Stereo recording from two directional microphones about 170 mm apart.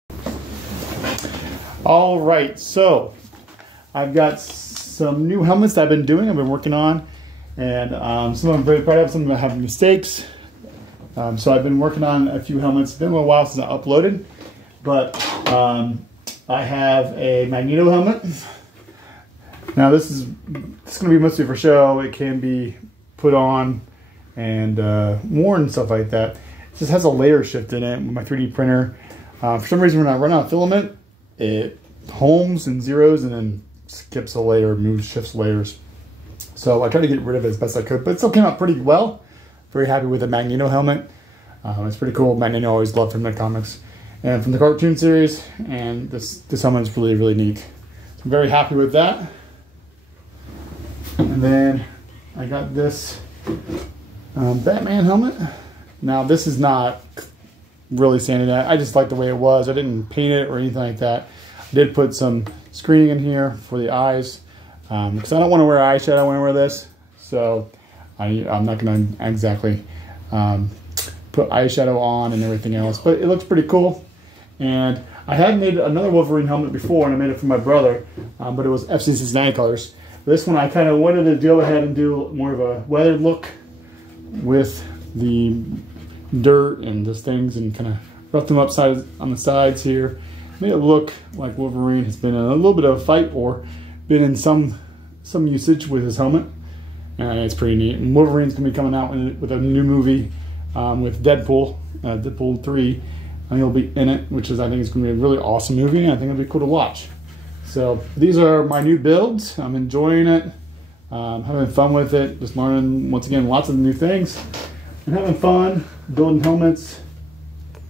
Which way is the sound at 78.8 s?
30° right (ahead or behind).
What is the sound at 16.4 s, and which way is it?
Speech, 30° right (ahead or behind).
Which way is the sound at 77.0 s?
10° right (ahead or behind).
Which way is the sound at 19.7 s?
10° right (ahead or behind).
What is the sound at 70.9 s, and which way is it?
Speech, 20° right (ahead or behind).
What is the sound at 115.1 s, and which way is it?
Speech, centre (ahead or behind).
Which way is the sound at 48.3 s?
35° right (ahead or behind).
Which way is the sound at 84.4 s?
20° right (ahead or behind).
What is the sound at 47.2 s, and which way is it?
Speech, 25° right (ahead or behind).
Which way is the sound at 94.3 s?
30° right (ahead or behind).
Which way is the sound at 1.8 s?
30° right (ahead or behind).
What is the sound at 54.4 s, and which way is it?
Speech, 25° right (ahead or behind).